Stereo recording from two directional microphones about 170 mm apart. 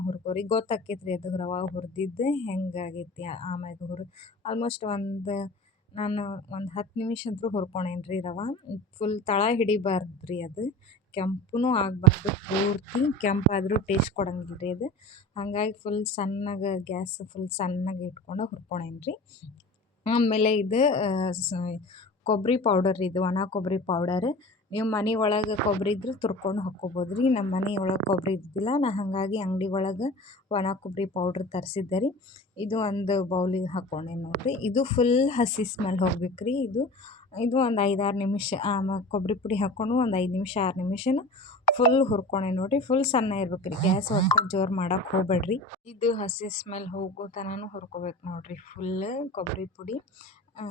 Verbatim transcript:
ಹುರ್ಕೋರಿ ಗೊತ್ತಾಕೈತ್ರಿ ಅದು ರವೆ ಹುರಿದಿದ್ದು ಹೆಂಗಾಗೈತಿ ಆಮ್ಯಾಗ ಹುರಿ ಆಲ್ಮೋಸ್ಟ್ ಒಂದು ನಾನು ಒಂದು ಹತ್ತು ನಿಮಿಷ ಅಂತೂ ಹುರ್ಕೊಂಡೇನಿ ರೀ ರವೆ ಫುಲ್ ತಳ ಹಿಡಿಬಾರ್ದು ರೀ ಅದು ಕೆಂಪೂ ಆಗಬಾರ್ದು ಪೂರ್ತಿ ಕೆಂಪಾದರೂ ಟೇಸ್ಟ್ ಕೊಡಂಗಿಲ್ಲ ರೀ ಅದು ಹಾಗಾಗಿ ಫುಲ್ ಸಣ್ಣಗೆ ಗ್ಯಾಸ್ ಫುಲ್ ಸಣ್ಣಗೆ ಇಟ್ಕೊಂಡು ಹುರ್ಕೊಂಡೇನಿ ರೀ ಆಮೇಲೆ ಇದು ಕೊಬ್ಬರಿ ಪೌಡರ್ ಇದು ಒಣ ಕೊಬ್ಬರಿ ಪೌಡರ್ ನೀವು ಮನೆ ಒಳಗೆ ಕೊಬ್ಬರಿ ಇದ್ರೆ ತುರ್ಕೊಂಡು ಹಾಕ್ಕೋಬೋದು ರೀ ನಮ್ಮ ಮನೆ ಒಳಗೆ ಕೊಬ್ಬರಿ ಇದ್ದಿಲ್ಲ ನಾ ಹಾಗಾಗಿ ಅಂಗಡಿ ಒಳಗೆ ಒಣ ಕೊಬ್ಬರಿ ಪೌಡ್ರ್ ತರಿಸಿದ್ದೆ ರೀ ಇದು ಒಂದು ಬೌಲಿಗೆ ಹಾಕ್ಕೊಂಡೆ ನೋಡಿರಿ ಇದು ಫುಲ್ ಹಸಿ ಸ್ಮೆಲ್ ಹೋಗ್ಬೇಕು ರೀ ಇದು ಇದು ಒಂದು ಐದಾರು ನಿಮಿಷ ಆಮೇಲೆ ಕೊಬ್ಬರಿ ಪುಡಿ ಹಾಕ್ಕೊಂಡು ಒಂದು ಐದು ನಿಮಿಷ ಆರು ನಿಮಿಷನೂ ಫುಲ್ ಹುರ್ಕೊಂಡೆ ನೋಡಿರಿ ಫುಲ್ ಸಣ್ಣ ಇರ್ಬೇಕು ರೀ ಗ್ಯಾಸ್ ಒಟ್ಟು ಜೋರು ಮಾಡೋಕೆ ಹೋಗ್ಬೇಡ್ರಿ ಇದು ಹಸಿ ಸ್ಮೆಲ್ ಹೋಗೋ ತನಕ ಹುರ್ಕೋಬೇಕು ನೋಡಿರಿ ಫುಲ್ ಕೊಬ್ಬರಿ ಪುಡಿ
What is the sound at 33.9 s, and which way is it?
Speech, 40° left (ahead or behind).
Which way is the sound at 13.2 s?
45° left (ahead or behind).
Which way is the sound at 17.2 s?
35° left (ahead or behind).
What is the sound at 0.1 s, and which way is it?
Speech, 40° left (ahead or behind).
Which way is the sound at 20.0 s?
30° left (ahead or behind).